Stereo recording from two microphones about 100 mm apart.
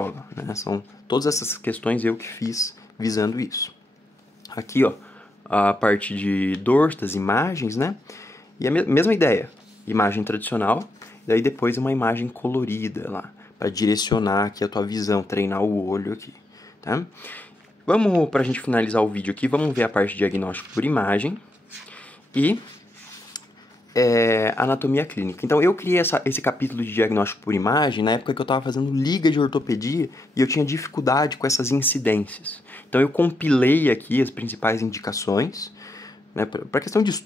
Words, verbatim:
né? São todas essas questões eu que fiz visando isso. Aqui, ó, a parte de dor, das imagens, né? E a me mesma ideia, imagem tradicional, e daí depois uma imagem colorida lá, para direcionar aqui a tua visão, treinar o olho aqui, tá? Vamos, pra gente finalizar o vídeo aqui, vamos ver a parte de diagnóstico por imagem e é, anatomia clínica. Então, eu criei essa, esse capítulo de diagnóstico por imagem na época que eu estava fazendo liga de ortopedia e eu tinha dificuldade com essas incidências. Então, eu compilei aqui as principais indicações, né, para questão de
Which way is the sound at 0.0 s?
25° left (ahead or behind).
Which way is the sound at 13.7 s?
40° left (ahead or behind).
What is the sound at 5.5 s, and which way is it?
Speech, 15° left (ahead or behind).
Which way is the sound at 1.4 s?
20° left (ahead or behind).